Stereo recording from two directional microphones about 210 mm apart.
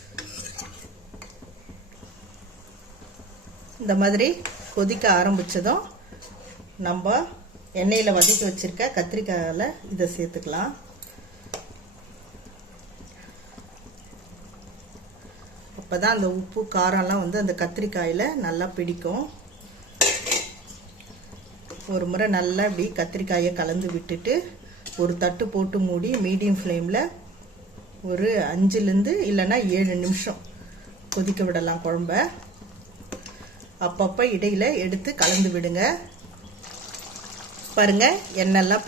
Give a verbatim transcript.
இந்த மாதிரி கொதிக்க ஆரம்பிச்சதும் நம்ம எண்ணெயில் வதக்கி வச்சிருக்க கத்திரிக்காயில் இதை சேர்த்துக்கலாம். அப்பதான் அந்த உப்பு காரம்லாம் வந்து அந்த கத்திரிக்காயில் நல்லா பிடிக்கும். ஒரு முறை நல்லா இப்படி கத்திரிக்காயை கலந்து விட்டுட்டு ஒரு தட்டு போட்டு மூடி மீடியம் ஃப்ளேமில் ஒரு அஞ்சுலேருந்து இல்லைன்னா ஏழு நிமிஷம் கொதிக்க விடலாம் குழம்ப. அப்பப்போ இடையில எடுத்து கலந்து விடுங்க. பாருங்க எண்ணெய்லாம்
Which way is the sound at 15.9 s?
50° right (ahead or behind).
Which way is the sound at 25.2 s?
45° right (ahead or behind).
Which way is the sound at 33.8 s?
45° right (ahead or behind).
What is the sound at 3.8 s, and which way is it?
A woman's voice, 45° right (ahead or behind).